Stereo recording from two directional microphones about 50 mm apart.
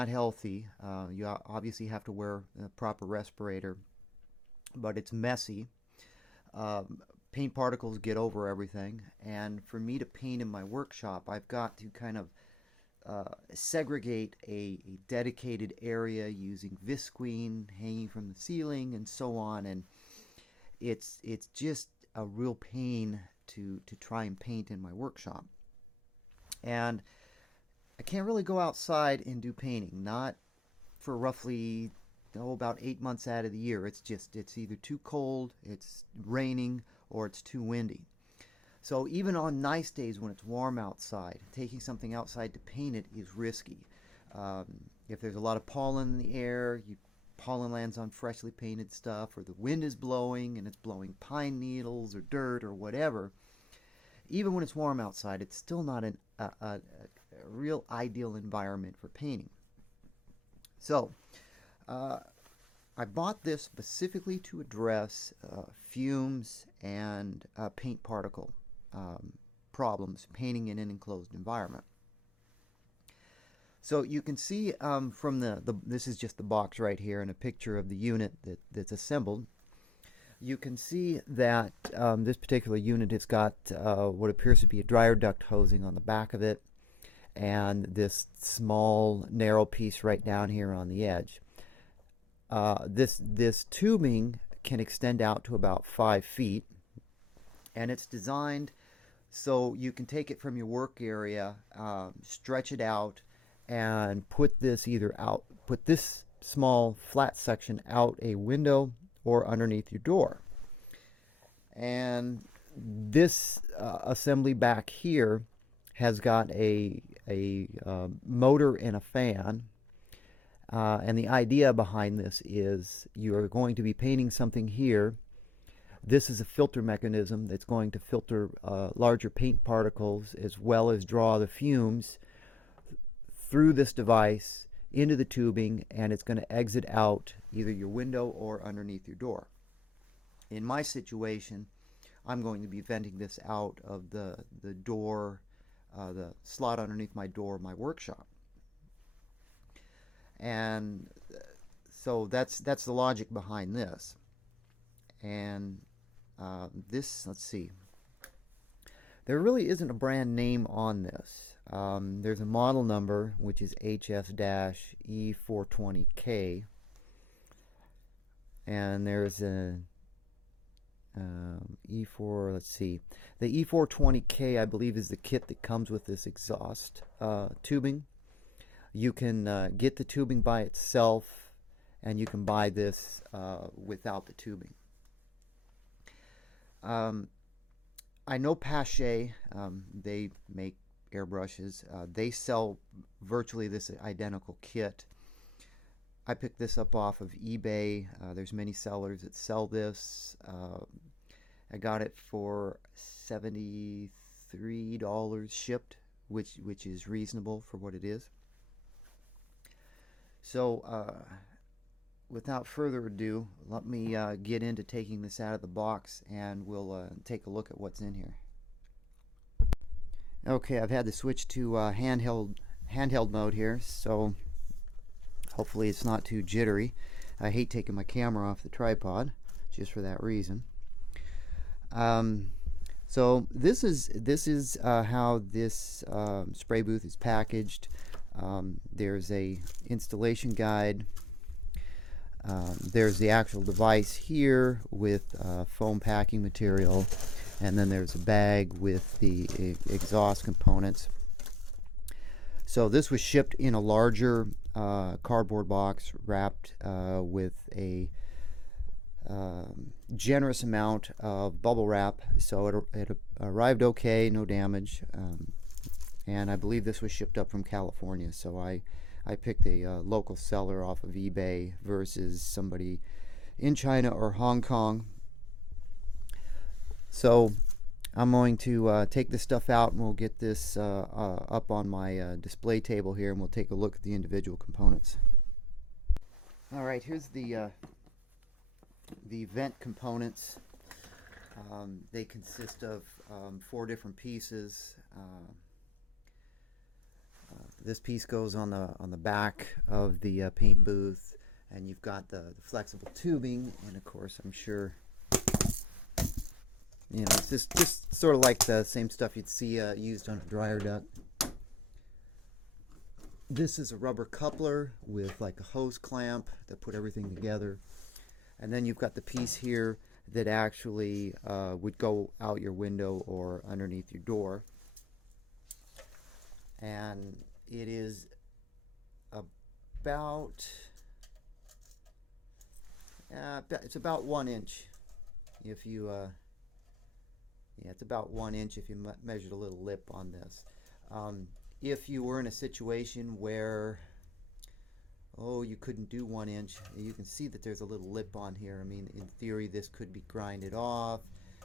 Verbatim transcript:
not healthy. Uh, you obviously have to wear a proper respirator, but it's messy. Um, paint particles get over everything, and for me to paint in my workshop, I've got to kind of uh, segregate a, a dedicated area using visqueen hanging from the ceiling and so on, and it's it's just a real pain to to try and paint in my workshop. And I can't really go outside and do painting, not for roughly oh, about eight months out of the year. It's just, it's either too cold, it's raining, or it's too windy. So even on nice days when it's warm outside, taking something outside to paint it is risky. Um, if there's a lot of pollen in the air, you, pollen lands on freshly painted stuff, or the wind is blowing and it's blowing pine needles or dirt or whatever. Even when it's warm outside, it's still not an, a, a, a real ideal environment for painting. So, uh, I bought this specifically to address uh, fumes and uh, paint particle um, problems painting in an enclosed environment. So you can see um, from the, the, this is just the box right here and a picture of the unit that, that's assembled. You can see that um, this particular unit has got uh, what appears to be a dryer duct hosing on the back of it, and this small narrow piece right down here on the edge. Uh, this, this tubing can extend out to about five feet, and it's designed so you can take it from your work area, um, stretch it out, and put this either out, put this small flat section out a window or underneath your door. And this uh, assembly back here has got a, a uh, motor and a fan. Uh, and the idea behind this is you're going to be painting something here. This is a filter mechanism that's going to filter uh, larger paint particles as well as draw the fumes through this device into the tubing, and it's going to exit out either your window or underneath your door. In my situation, I'm going to be venting this out of the, the door, uh, the slot underneath my door, my workshop. And so that's that's the logic behind this. And uh, this, let's see, there really isn't a brand name on this. Um, there's a model number, which is H S E four twenty K, and there's a um, E four, let's see, the E four twenty K I believe is the kit that comes with this exhaust uh, tubing. You can uh, get the tubing by itself, and you can buy this uh, without the tubing. Um, I know Pache, um, they make airbrushes. Uh, they sell virtually this identical kit. I picked this up off of eBay. Uh, there's many sellers that sell this. Uh, I got it for seventy-three dollars shipped, which which is reasonable for what it is. So uh, without further ado, let me uh, get into taking this out of the box, and we'll uh, take a look at what's in here. Okay, I've had to switch to uh, handheld handheld mode here, so hopefully it's not too jittery. I hate taking my camera off the tripod just for that reason. Um, so this is this is uh, how this uh, spray booth is packaged. Um, there's a installation guide. Um, there's the actual device here with uh, foam packing material, and then there's a bag with the e exhaust components. So this was shipped in a larger uh, cardboard box wrapped uh, with a um, generous amount of bubble wrap, so it, it arrived okay, no damage, um, and I believe this was shipped up from California, so I I picked a uh, local seller off of eBay versus somebody in China or Hong Kong. So I'm going to uh, take this stuff out, and we'll get this uh, uh, up on my uh, display table here, and we'll take a look at the individual components. Alright, here's the uh, the vent components. Um, they consist of um, four different pieces. Uh, uh, this piece goes on the on the back of the uh, paint booth, and you've got the, the flexible tubing, and of course I'm sure you know it's just, just sort of like the same stuff you'd see uh, used on a dryer duct. This is a rubber coupler with like a hose clamp that put everything together. And then you've got the piece here that actually uh, would go out your window or underneath your door. And it is about, uh, it's about one inch. If you, uh, yeah, it's about one inch if you me measured a little lip on this. Um, if you were in a situation where oh, you couldn't do one inch, you can see that there's a little lip on here. I mean, in theory, this could be grinded off.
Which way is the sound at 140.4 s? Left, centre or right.
Left.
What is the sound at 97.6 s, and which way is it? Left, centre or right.
Speech, left.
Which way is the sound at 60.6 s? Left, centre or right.
Centre.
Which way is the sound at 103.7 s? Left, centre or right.
Left.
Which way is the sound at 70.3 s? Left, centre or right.
Centre.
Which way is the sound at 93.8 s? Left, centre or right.
Left.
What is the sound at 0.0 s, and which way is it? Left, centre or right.
Speech, centre.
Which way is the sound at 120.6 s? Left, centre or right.
Left.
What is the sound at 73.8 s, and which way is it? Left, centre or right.
Speech, centre.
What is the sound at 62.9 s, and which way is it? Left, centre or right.
Speech, centre.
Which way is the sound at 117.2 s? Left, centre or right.
Left.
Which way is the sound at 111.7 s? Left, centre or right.
Centre.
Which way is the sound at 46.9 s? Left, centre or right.
Centre.